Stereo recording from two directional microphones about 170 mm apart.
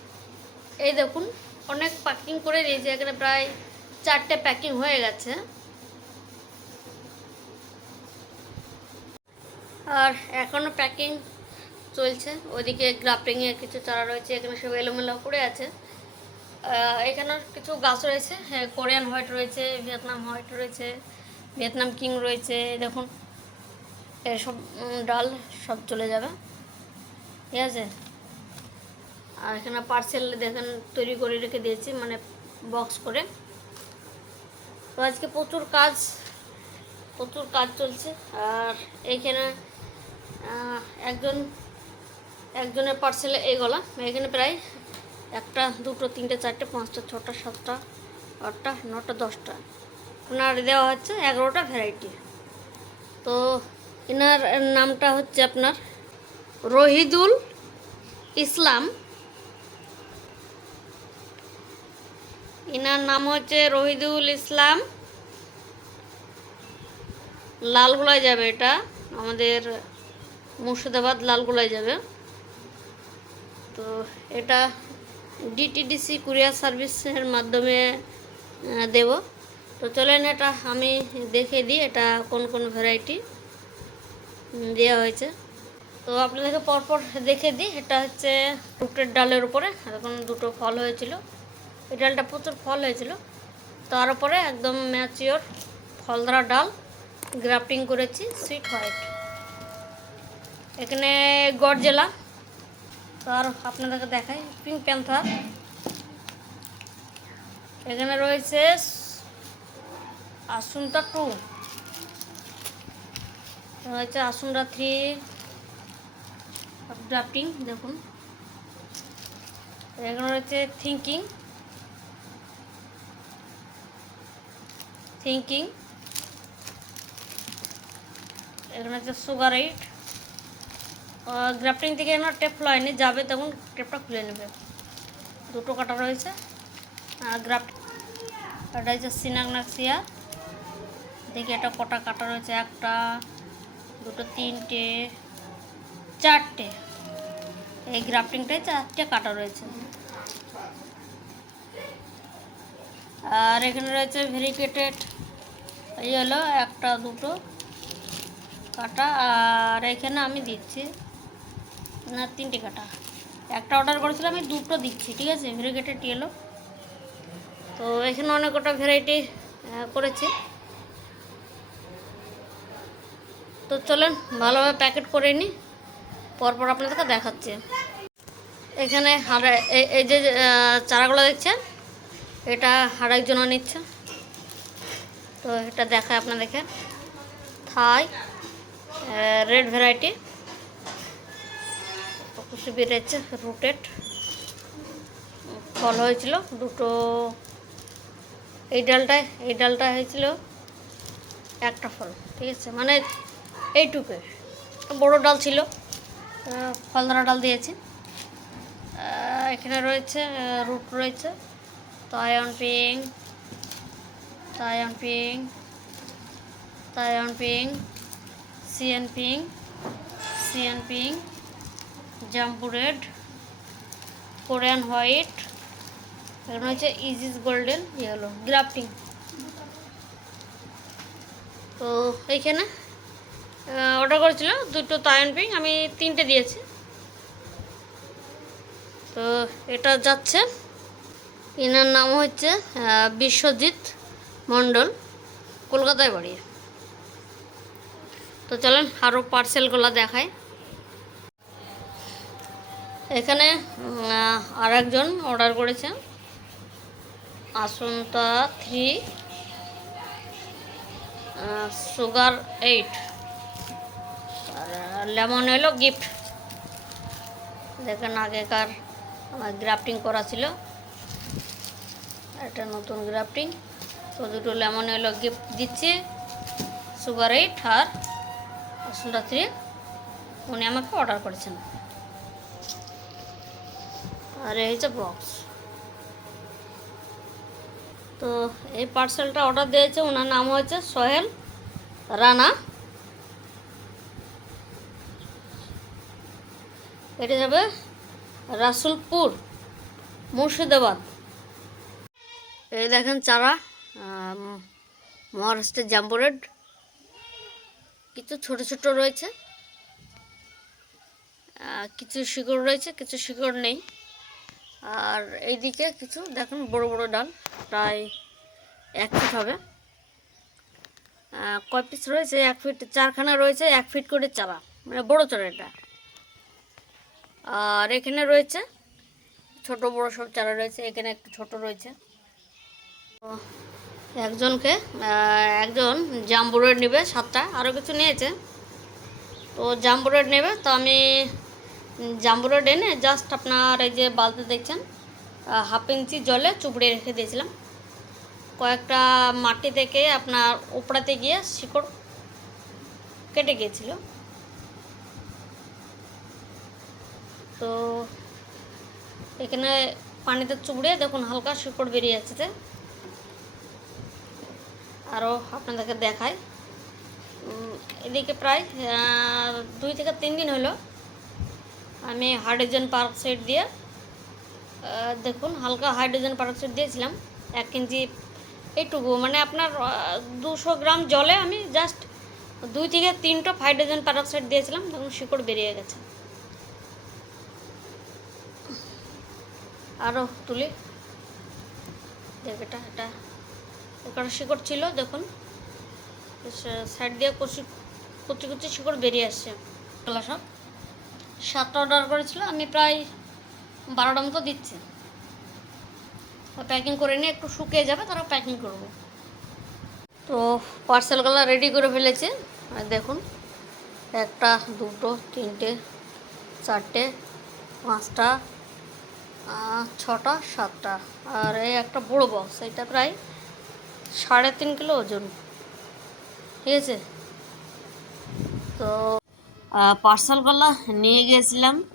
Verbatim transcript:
এই দেখুন অনেক প্যাকিং করে নিয়েছি, এখানে প্রায় চারটে প্যাকিং হয়ে গেছে। আর এখনও প্যাকিং চলছে, ওইদিকে গ্রাফটিংয়ের কিছু চারা রয়েছে, এখানে সব এলোমেলো করে আছে। এখানে কিছু গাছ রয়েছে, কোরিয়ান হোয়াইট রয়েছে, ভিয়েতনাম হোয়াইট রয়েছে, ভিয়েতনাম কিং রয়েছে। দেখুন এসব ডাল সব চলে যাবে, ঠিক আছে। আর এখানে পার্সেল দেখেন তৈরি করে রেখে দিয়েছি, মানে বক্স করে। তো আজকে প্রচুর কাজ প্রচুর কাজ চলছে। আর এইখানে একজন একজনের পার্সেলে এইগুলা, এখানে প্রায় একটা দুটো তিনটে চারটে পাঁচটা ছটা সাতটা আটটা নটা দশটা ওনার দেওয়া হচ্ছে, এগারোটা ভ্যারাইটি। তো এনার নামটা হচ্ছে আপনার রহিদুল ইসলাম, এনার নাম হচ্ছে রহিদুল ইসলাম। লালগোলায় যাবে, এটা আমাদের মুর্শিদাবাদ লালগোলায় যাবে। তো এটা ডিটিডিসি কুরিয়ার সার্ভিসের মাধ্যমে দেব। তো চলেন এটা আমি দেখে দিই এটা কোন কোন ভ্যারাইটি দেওয়া হয়েছে। তো আপনাদেরকে পরপর দেখে দিই। এটা হচ্ছে রুটের ডালের উপরে এখন দুটো ফল হয়েছিল, এই ডালটা প্রচুর ফল হয়েছিল। তার উপরে একদম ম্যাচিওর ফল ধরা ডাল গ্রাফটিং করেছি সুইট হোয়াইট। এখানে গডজেলা, তার আপনাদেরকে দেখাই পিঙ্ক প্যান্থার। এখানে রয়েছে আসুনটা টু, রয়েছে আসুনটা থ্রি গ্রাফটিং দেখুন। এখানে রয়েছে থিঙ্কিং থিঙ্কিং এখানে হচ্ছে সুগার এইট গ্রাফটিং থেকে এখানে টেপ লাইনে যাবে, তখন টেপটা খুলে নেবে। দুটো কাটা রয়েছে। আর গ্রাফটিং এটা হচ্ছে সিনাগনাক্সিয়া, দেখি এটা কটা কাটা রয়েছে, একটা দুটো তিনটে চারটে, এই গ্রাফটিংটাই চারটে কাটা রয়েছে। আর এখানে রয়েছে ভেরিকেটেড এই হলো একটা দুটো কাটা। আর এখানে আমি দিচ্ছি না তিনটে কাটা, একটা অর্ডার করেছিলাম আমি দুটো দিচ্ছি, ঠিক আছে, ভেরিকেটেড ইয়েলো। তো এখানে অনেক কটা ভ্যারাইটি করেছি। তো চলেন ভালোভাবে প্যাকেট করে নিই, পরপর আপনাদেরকে দেখাচ্ছি। এখানে এই যে চারাগুলো দেখছেন, এটা আরেকজনও নিচ্ছে। তো এটা দেখায় আপনাদেরকে, থাই রেড ভ্যারাইটি কিছু বেরিয়েছে, রুটেড ফল হয়েছিল দুটো। এই ডালটায় এই ডালটা হয়েছিল একটা ফল, ঠিক আছে, মানে এইটুকু বড় ডাল ছিল, ফল ধরা ডাল দিয়েছি। এখানে রয়েছে রুট রয়েছে Taiwan ping Taiwan ping Taiwan ping CN ping CN ping জাম্বু রেড কোরিয়ান হোয়াইট, এখানে হচ্ছে ইজিস গোল্ডেন ইয়েলো গ্রাফটিং। তো এইখানে অর্ডার করেছিল দুটো তায়ন পিং, আমি তিনটে দিয়েছি। তো এটা যাচ্ছে, এনার নাম হচ্ছে বিশ্বজিৎ মণ্ডল, কলকাতায় বাড়ি। তো চলেন আরও পার্সেলগুলো দেখায়। এখানে আর একজন অর্ডার করেছে আসন্তা থ্রি সুগার এইট, আর লেমন এলো গিফট। দেখেন আগেকার গ্রাফটিং করা ছিল, একটা নতুন গ্রাফটিং। তো দুটো লেমন এলো গিফট দিচ্ছে, সুগার এইট আর আসন্তা থ্রি উনি আমাকে অর্ডার করেছেন। আর এই হচ্ছে বক্স। তো এই পার্সেলটা অর্ডার দিয়েছে, ওনার নাম হচ্ছে সোহেল রানা। এটা যাবে রাসুলপুর, মুর্শিদাবাদ। এই দেখেন চারা, মহারাষ্ট্রের জাম্বো রেড, কিছু ছোট ছোট রয়েছে, কিছু শিকড় রয়েছে, কিছু শিকড় নেই। আর এইদিকে কিছু দেখেন বড় বড় ডাল, প্রায় এক ফিট হবে। কয় পিস রয়েছে? এক ফিট চারখানা রয়েছে, এক ফিট করে চারা, মানে বড় চারা এটা। আর এখানে রয়েছে ছোট বড় সব চারা রয়েছে, এখানে একটু ছোট রয়েছে। একজনকে একজন জাম্বো রেড নেবে সাতটা, আরও কিছু নিয়েছে। তো জাম্বো রেড নেবে, তো আমি জাম্বো রেড এনে জাস্ট আপনার এই যে বালতি দেখছেন হাফ ইঞ্চি জলে চুপড়ে রেখে দিয়েছিলাম। কয়েকটা মাটি থেকে আপনার উপড়াতে গিয়ে শিকড় কেটে গিয়েছিল। তো এখানে পানিতে চুবড়ে দেখুন হালকা শিকড় বেরিয়ে যাচ্ছে। আরও আপনাদেরকে দেখাই, এদিকে প্রায় দুই থেকে তিন দিন হলো আমি হাইড্রোজেন পারক্সাইড দিয়ে, দেখুন হালকা হাইড্রোজেন পারক্সাইড দিয়েছিলাম এক ইঞ্চি এইটুকু, মানে আপনার দুশো গ্রাম জলে আমি জাস্ট দুই থেকে তিন টপ হাইড্রোজেন পারক্সাইড দিয়েছিলাম, দেখুন শিকড় বেরিয়ে গেছে। আরও তুলি দেখ, এটা এটা এখানে শিকড় ছিল, দেখুন সাইড দিয়ে কুচি কুচি কুচি শিকড় বেরিয়ে আসছে। সব সাতটা অর্ডার করেছিল, আমি প্রায় বারোটা মতো দিচ্ছি। প্যাকিং করে নিয়ে একটু শুকিয়ে যাবে, তারা প্যাকিং করব। তো পার্সেলগুলো রেডি করে ফেলেছে, দেখুন একটা দুটো তিনটে চারটে পাঁচটা ছটা সাতটা, আর এই একটা বড়ো বক্স, এটা প্রায় সাড়ে তিন কিলো ওজন, ঠিক আছে। তো পার্সেলগুলো নিয়ে গিয়েছিলাম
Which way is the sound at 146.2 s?
10° right (ahead or behind).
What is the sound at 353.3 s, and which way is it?
A woman's voice, 5° right (ahead or behind).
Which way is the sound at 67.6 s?
5° right (ahead or behind).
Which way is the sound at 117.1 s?
15° right (ahead or behind).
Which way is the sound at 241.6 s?
5° right (ahead or behind).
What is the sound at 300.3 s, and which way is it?
Speech, 10° right (ahead or behind).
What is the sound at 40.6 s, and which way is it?
A woman's voice, 5° right (ahead or behind).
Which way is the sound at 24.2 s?
5° right (ahead or behind).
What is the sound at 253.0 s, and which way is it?
A woman's voice, centre (ahead or behind).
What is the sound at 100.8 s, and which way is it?
Speech, 5° right (ahead or behind).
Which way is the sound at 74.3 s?
15° right (ahead or behind).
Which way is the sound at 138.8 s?
10° right (ahead or behind).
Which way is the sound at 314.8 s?
15° right (ahead or behind).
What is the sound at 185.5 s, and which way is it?
A woman's voice, 5° right (ahead or behind).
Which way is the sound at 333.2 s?
5° left (ahead or behind).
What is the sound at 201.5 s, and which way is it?
A woman's voice, centre (ahead or behind).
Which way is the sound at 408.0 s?
Centre (ahead or behind).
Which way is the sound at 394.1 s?
5° right (ahead or behind).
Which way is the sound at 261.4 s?
Centre (ahead or behind).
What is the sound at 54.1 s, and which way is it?
A woman's voice, 25° right (ahead or behind).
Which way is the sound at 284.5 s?
Centre (ahead or behind).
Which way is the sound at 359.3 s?
5° right (ahead or behind).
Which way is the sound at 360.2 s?
5° right (ahead or behind).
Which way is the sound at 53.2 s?
10° right (ahead or behind).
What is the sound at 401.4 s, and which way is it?
A woman's voice, centre (ahead or behind).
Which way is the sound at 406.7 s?
Centre (ahead or behind).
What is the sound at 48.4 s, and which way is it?
Speech, 5° right (ahead or behind).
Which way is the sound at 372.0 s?
5° right (ahead or behind).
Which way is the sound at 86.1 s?
5° right (ahead or behind).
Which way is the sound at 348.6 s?
5° right (ahead or behind).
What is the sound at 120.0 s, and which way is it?
Speech, 10° right (ahead or behind).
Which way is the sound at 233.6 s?
Centre (ahead or behind).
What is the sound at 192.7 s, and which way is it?
A woman's voice, 5° right (ahead or behind).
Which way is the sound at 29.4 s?
10° right (ahead or behind).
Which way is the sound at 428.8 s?
20° right (ahead or behind).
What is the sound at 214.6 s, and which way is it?
Speech, 5° right (ahead or behind).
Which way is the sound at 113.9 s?
10° right (ahead or behind).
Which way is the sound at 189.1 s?
10° right (ahead or behind).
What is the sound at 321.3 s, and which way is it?
Speech, 15° right (ahead or behind).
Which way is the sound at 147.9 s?
10° right (ahead or behind).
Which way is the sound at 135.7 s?
5° right (ahead or behind).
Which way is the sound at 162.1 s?
5° right (ahead or behind).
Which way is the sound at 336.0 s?
5° right (ahead or behind).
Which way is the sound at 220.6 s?
10° right (ahead or behind).